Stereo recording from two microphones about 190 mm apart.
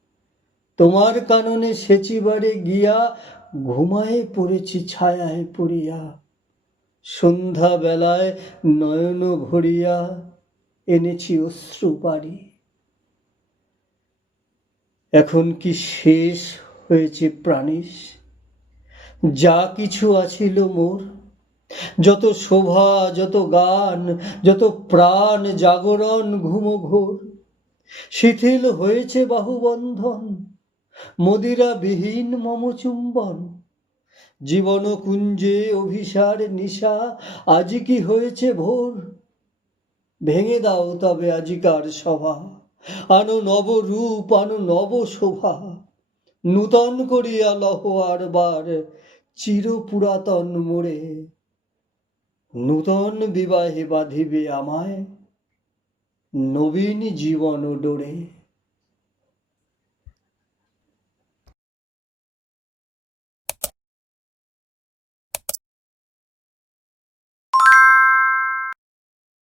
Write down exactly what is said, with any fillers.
তোমার কাননে সেচিবারে গিয়া ঘুমায়ে পড়েছি ছায়ায় পড়িয়া, সন্ধ্যা বেলায় নয়ন ভরিয়া এনেছি অশ্রু বাড়ি। এখন কি শেষ হয়েছে প্রাণীশ, যা কিছু আছিল মোর, যত শোভা যত গান যত প্রাণ জাগরণ ঘুমো ঘোর। শিথিল হয়েছে বাহুবন্ধন, মদিরা বিহীন মম চুম্বন। জীবন কুঞ্জে অভিসার নিশা, আজি কি হয়েছে ভোর। ভেঙে দাও তবে আজিকার সভা, আনো নব রূপ আনো নব শোভা। নূতন করিয়া লহ আর বার চির পুরাতন মোড়ে, নূতন বিবাহে বাঁধিবে আমায় নবীন জীবন ডোরে।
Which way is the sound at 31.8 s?
70° left (ahead or behind).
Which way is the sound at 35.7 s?
80° left.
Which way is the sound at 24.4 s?
35° left (ahead or behind).